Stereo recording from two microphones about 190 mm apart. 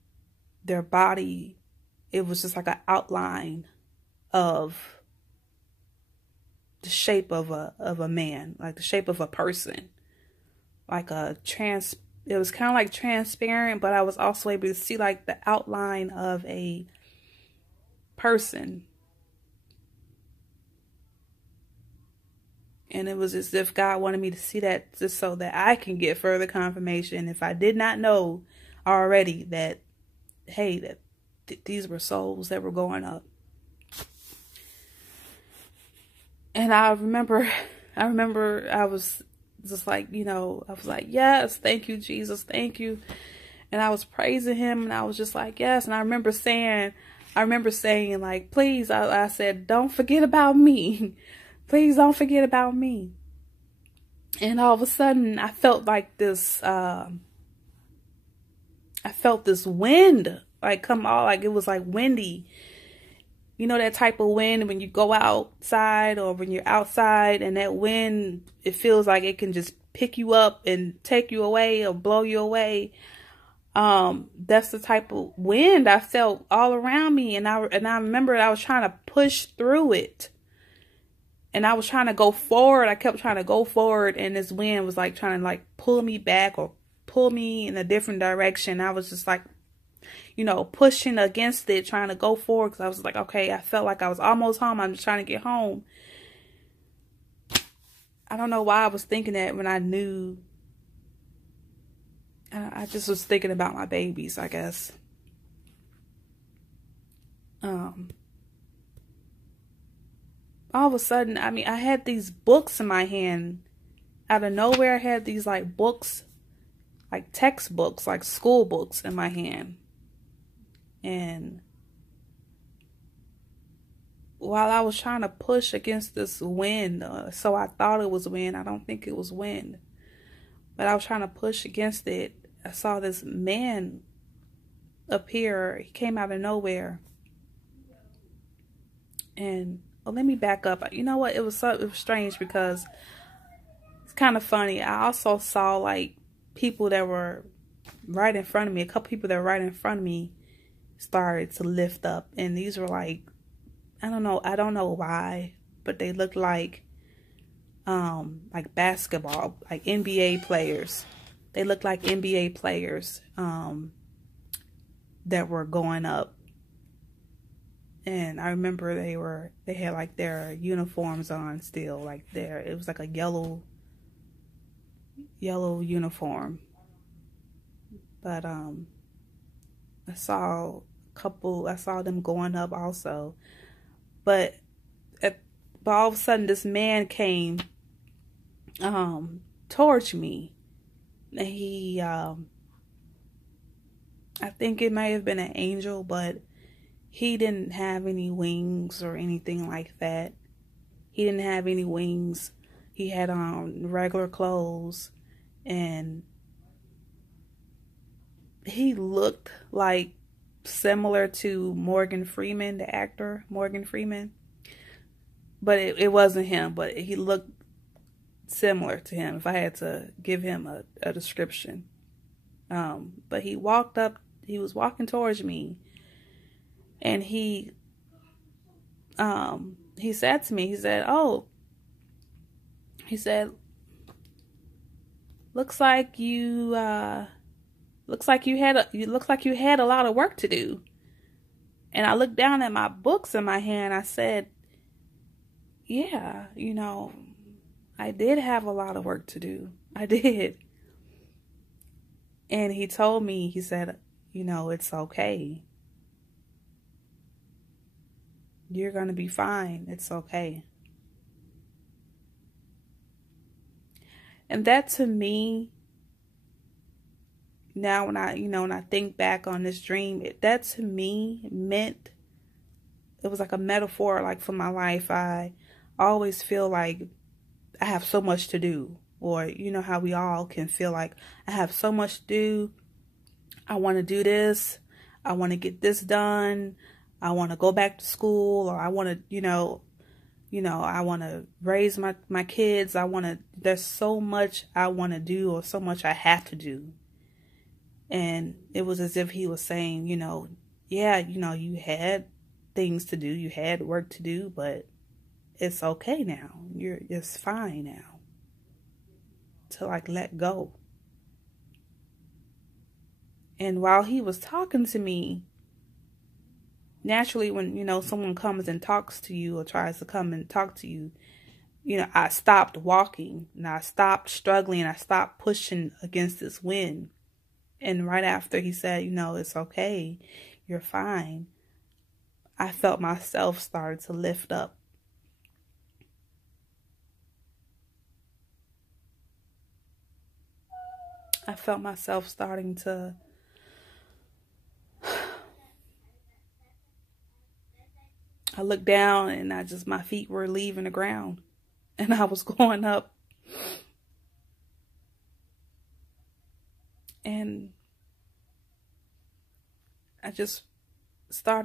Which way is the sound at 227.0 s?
Centre (ahead or behind).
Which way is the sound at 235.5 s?
Centre (ahead or behind).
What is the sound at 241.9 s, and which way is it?
Speech, centre (ahead or behind).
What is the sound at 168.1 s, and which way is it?
Speech, centre (ahead or behind).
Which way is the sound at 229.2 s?
Centre (ahead or behind).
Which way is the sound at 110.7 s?
Centre (ahead or behind).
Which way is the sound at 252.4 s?
Centre (ahead or behind).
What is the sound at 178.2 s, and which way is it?
Speech, centre (ahead or behind).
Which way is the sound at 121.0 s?
Centre (ahead or behind).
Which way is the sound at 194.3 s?
Centre (ahead or behind).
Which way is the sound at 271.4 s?
5° left (ahead or behind).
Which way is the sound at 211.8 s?
15° left (ahead or behind).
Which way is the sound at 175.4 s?
Centre (ahead or behind).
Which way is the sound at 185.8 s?
Centre (ahead or behind).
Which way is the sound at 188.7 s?
Centre (ahead or behind).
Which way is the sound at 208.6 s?
Centre (ahead or behind).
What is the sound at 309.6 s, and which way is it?
Speech, centre (ahead or behind).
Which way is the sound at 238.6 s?
Centre (ahead or behind).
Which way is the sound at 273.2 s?
Centre (ahead or behind).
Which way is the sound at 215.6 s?
Centre (ahead or behind).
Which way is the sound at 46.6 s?
15° left (ahead or behind).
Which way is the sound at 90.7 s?
Centre (ahead or behind).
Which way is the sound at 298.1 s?
Centre (ahead or behind).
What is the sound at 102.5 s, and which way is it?
Speech, centre (ahead or behind).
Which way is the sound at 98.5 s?
Centre (ahead or behind).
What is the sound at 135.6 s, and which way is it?
A woman's voice, centre (ahead or behind).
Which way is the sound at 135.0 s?
Centre (ahead or behind).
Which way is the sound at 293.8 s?
Centre (ahead or behind).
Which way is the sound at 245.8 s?
Centre (ahead or behind).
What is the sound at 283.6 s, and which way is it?
Speech, centre (ahead or behind).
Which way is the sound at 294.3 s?
Centre (ahead or behind).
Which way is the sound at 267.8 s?
Centre (ahead or behind).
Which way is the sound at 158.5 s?
Centre (ahead or behind).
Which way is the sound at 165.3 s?
Centre (ahead or behind).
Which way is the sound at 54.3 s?
Centre (ahead or behind).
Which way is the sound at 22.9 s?
Centre (ahead or behind).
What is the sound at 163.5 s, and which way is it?
A woman's voice, 15° left (ahead or behind).